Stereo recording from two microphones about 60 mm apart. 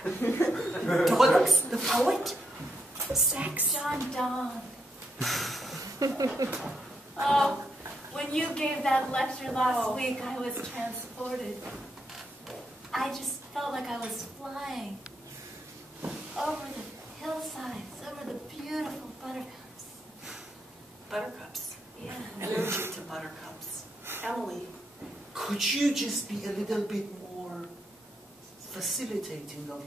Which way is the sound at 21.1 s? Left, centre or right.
Centre.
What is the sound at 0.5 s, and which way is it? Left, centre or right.
Chuckle, centre.